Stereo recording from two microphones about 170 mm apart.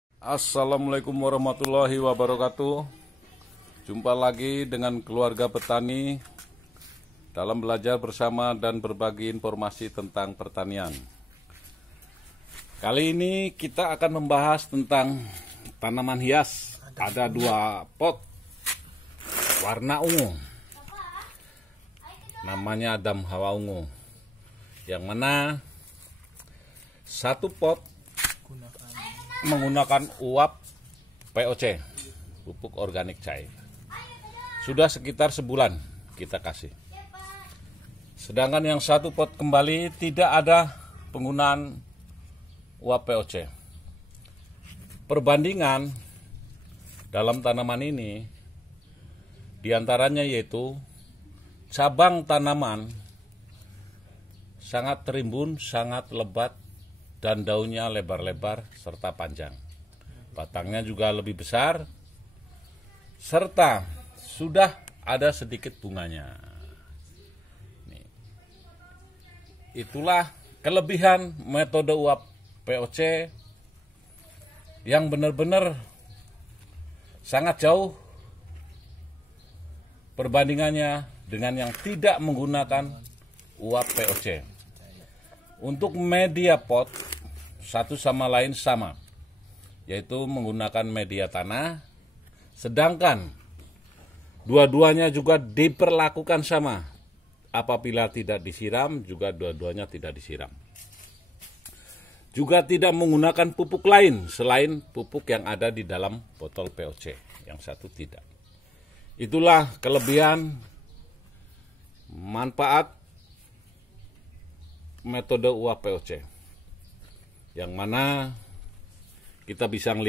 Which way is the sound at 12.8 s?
10° left (ahead or behind).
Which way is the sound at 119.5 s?
5° left (ahead or behind).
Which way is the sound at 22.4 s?
10° left (ahead or behind).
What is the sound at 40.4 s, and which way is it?
A man's voice, centre (ahead or behind).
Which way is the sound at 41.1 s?
10° left (ahead or behind).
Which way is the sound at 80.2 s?
5° left (ahead or behind).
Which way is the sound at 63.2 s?
Centre (ahead or behind).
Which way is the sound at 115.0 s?
15° left (ahead or behind).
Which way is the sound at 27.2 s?
5° left (ahead or behind).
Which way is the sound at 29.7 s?
5° left (ahead or behind).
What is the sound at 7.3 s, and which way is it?
A man's voice, 5° left (ahead or behind).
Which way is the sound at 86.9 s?
25° left (ahead or behind).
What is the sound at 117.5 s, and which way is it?
Speech, 10° left (ahead or behind).